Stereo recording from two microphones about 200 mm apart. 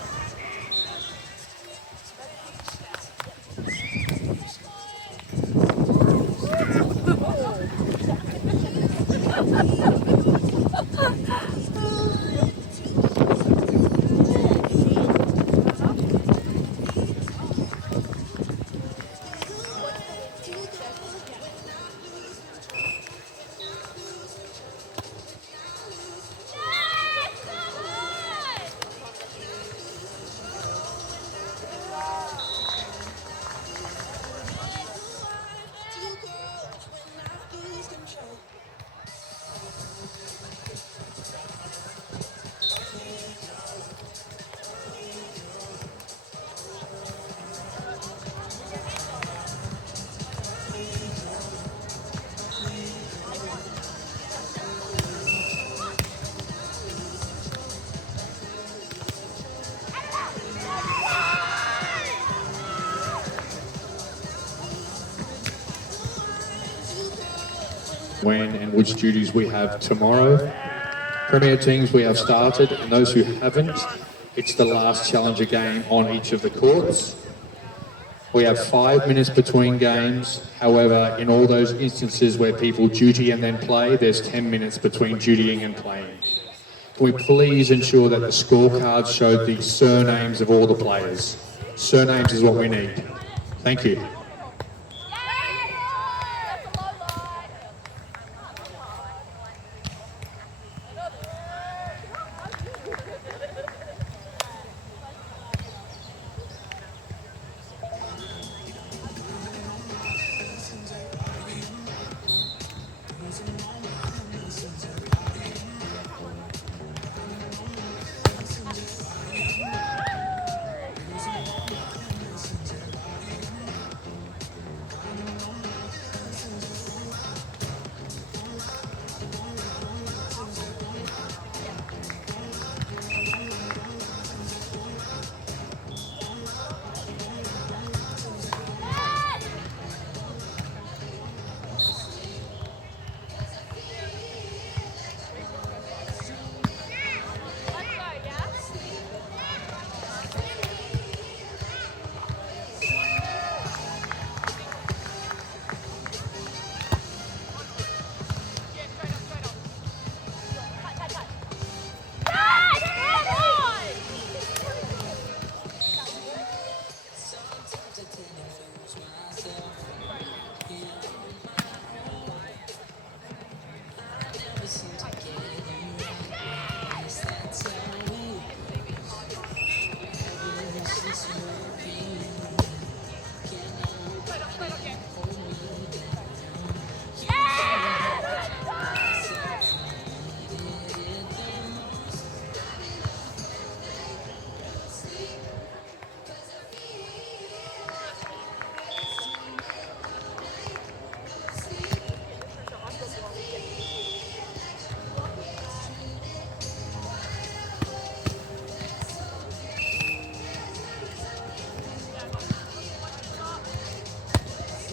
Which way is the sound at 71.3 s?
50° left (ahead or behind).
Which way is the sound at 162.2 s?
5° left (ahead or behind).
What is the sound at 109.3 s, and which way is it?
Vehicle, 50° left (ahead or behind).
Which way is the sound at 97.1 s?
20° left (ahead or behind).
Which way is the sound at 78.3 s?
50° left (ahead or behind).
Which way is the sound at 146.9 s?
45° right (ahead or behind).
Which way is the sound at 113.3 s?
50° left (ahead or behind).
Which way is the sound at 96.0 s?
Centre (ahead or behind).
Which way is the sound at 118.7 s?
50° left (ahead or behind).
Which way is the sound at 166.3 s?
50° left (ahead or behind).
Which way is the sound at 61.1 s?
Centre (ahead or behind).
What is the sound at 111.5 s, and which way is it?
Music, 50° left (ahead or behind).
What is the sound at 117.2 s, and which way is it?
Music, 50° left (ahead or behind).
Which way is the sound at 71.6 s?
50° left (ahead or behind).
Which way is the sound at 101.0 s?
Centre (ahead or behind).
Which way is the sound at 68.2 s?
50° left (ahead or behind).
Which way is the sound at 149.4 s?
45° right (ahead or behind).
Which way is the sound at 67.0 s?
50° left (ahead or behind).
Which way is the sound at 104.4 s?
Centre (ahead or behind).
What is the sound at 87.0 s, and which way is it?
Speech, 50° left (ahead or behind).